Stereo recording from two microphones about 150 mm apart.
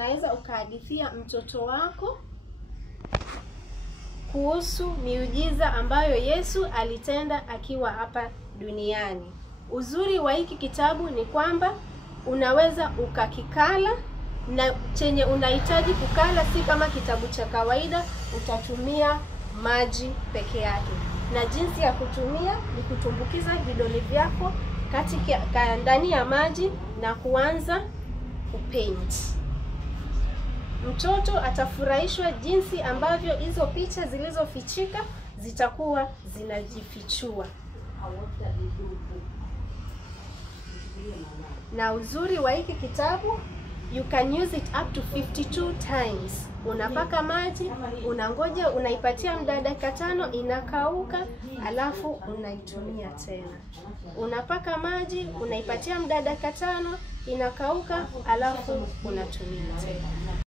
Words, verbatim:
Unaweza ukahadithia mtoto wako kuhusu miujiza ambayo Yesu alitenda akiwa hapa duniani. Uzuri wa hiki kitabu ni kwamba unaweza ukakikala, na chenye unahitaji kukala si kama kitabu cha kawaida, utatumia maji peke yake. Na jinsi ya kutumia ni kutumbukiza vidole vyako katika ndani ya maji na kuanza kupaint. Mtoto atafurahishwa jinsi ambavyo hizo picha zilizofichika zitakuwa zinajifichua. Na uzuri wa hiki kitabu, you can use it up to fifty-two times. Unapaka maji, unangoja, unaipatia muda dakika tano, inakauka, alafu unaitumia tena. Unapaka maji, unaipatia muda dakika tano, inakauka, alafu unatumia tena.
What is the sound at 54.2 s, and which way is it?
A woman's voice, 10° left (ahead or behind).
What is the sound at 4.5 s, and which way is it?
A woman's voice, centre (ahead or behind).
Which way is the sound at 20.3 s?
5° left (ahead or behind).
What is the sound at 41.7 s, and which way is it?
A woman's voice, 10° left (ahead or behind).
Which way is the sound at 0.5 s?
20° left (ahead or behind).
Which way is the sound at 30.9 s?
5° left (ahead or behind).